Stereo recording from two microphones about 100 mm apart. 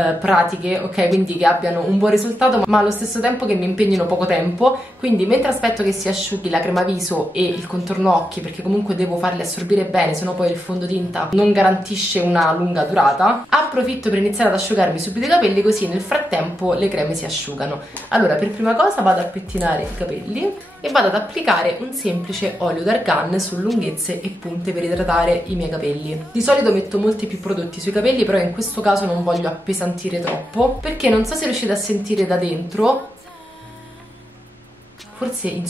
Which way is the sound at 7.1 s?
15° right (ahead or behind).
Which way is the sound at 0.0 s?
10° right (ahead or behind).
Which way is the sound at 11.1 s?
10° right (ahead or behind).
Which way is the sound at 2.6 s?
10° right (ahead or behind).